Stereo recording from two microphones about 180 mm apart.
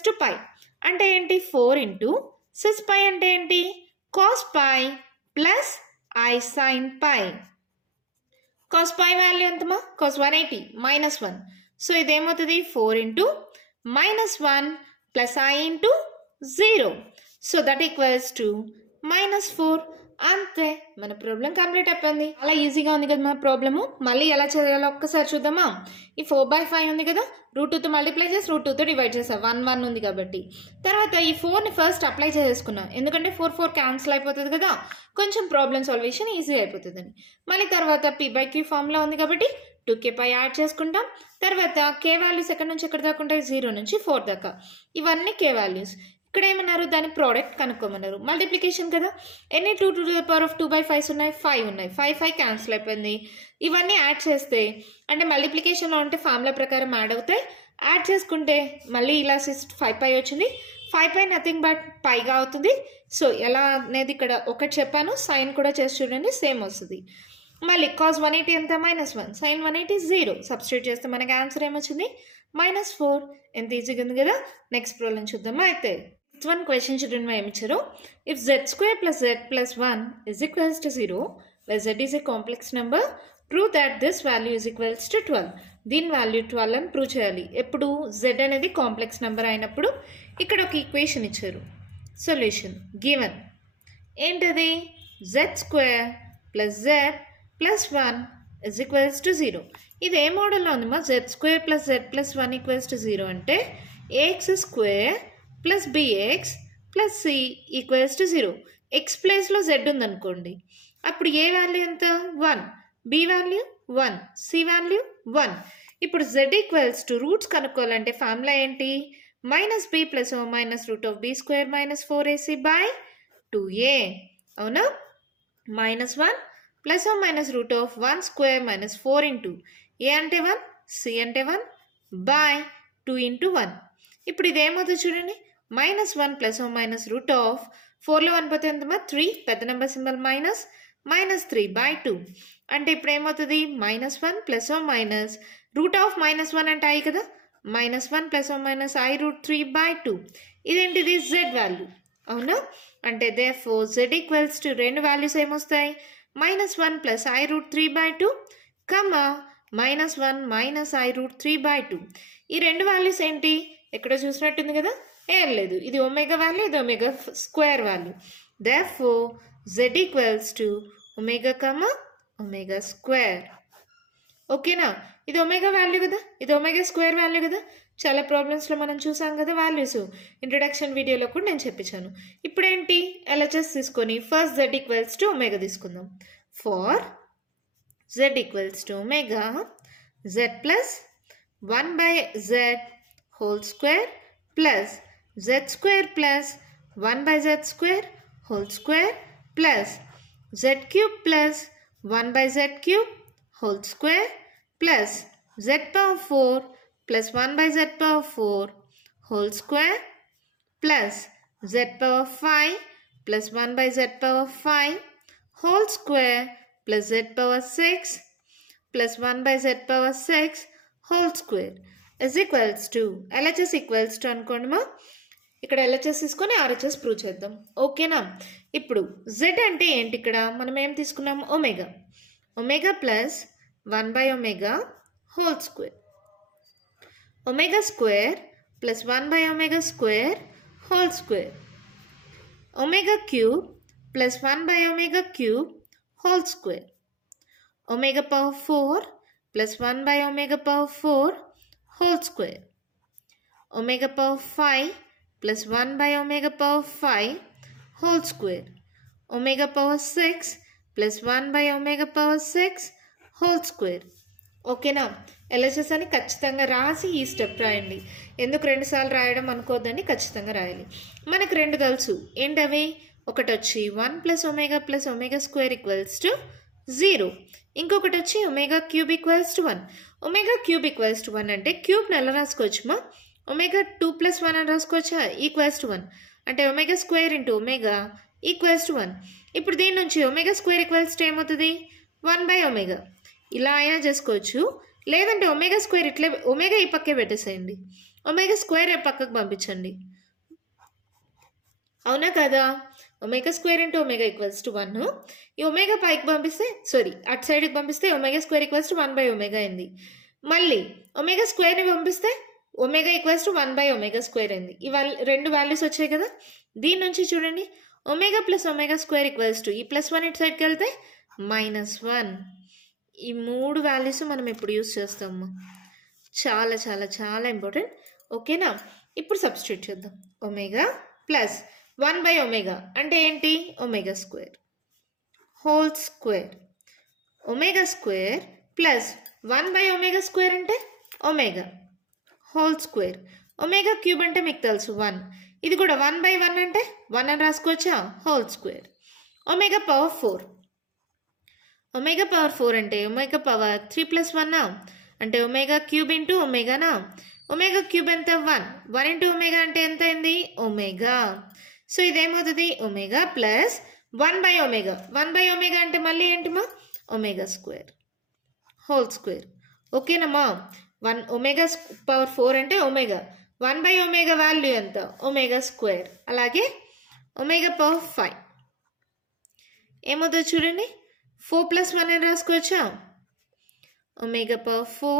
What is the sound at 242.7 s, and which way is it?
A woman's voice, 50° right (ahead or behind).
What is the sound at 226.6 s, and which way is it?
A woman's voice, 30° right (ahead or behind).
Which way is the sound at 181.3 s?
35° right (ahead or behind).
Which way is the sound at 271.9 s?
45° right (ahead or behind).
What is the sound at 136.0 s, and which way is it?
A woman's voice, 45° right (ahead or behind).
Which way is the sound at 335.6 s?
50° right (ahead or behind).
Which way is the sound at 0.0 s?
35° right (ahead or behind).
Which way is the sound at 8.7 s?
40° right (ahead or behind).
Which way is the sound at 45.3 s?
30° right (ahead or behind).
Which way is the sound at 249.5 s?
45° right (ahead or behind).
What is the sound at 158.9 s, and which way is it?
A woman's voice, 45° right (ahead or behind).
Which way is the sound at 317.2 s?
45° right (ahead or behind).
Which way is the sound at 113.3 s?
45° right (ahead or behind).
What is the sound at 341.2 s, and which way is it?
A woman's voice, 45° right (ahead or behind).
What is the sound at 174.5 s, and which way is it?
A woman's voice, 40° right (ahead or behind).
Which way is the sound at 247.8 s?
45° right (ahead or behind).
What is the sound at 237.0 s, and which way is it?
A woman's voice, 50° right (ahead or behind).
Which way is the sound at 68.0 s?
35° right (ahead or behind).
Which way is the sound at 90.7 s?
45° right (ahead or behind).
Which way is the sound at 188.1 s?
45° right (ahead or behind).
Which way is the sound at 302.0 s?
45° right (ahead or behind).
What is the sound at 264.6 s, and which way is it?
A woman's voice, 35° right (ahead or behind).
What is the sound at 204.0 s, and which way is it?
A woman's voice, 45° right (ahead or behind).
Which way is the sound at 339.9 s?
40° right (ahead or behind).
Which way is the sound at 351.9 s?
45° right (ahead or behind).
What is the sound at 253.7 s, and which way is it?
A woman's voice, 45° right (ahead or behind).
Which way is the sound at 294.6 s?
45° right (ahead or behind).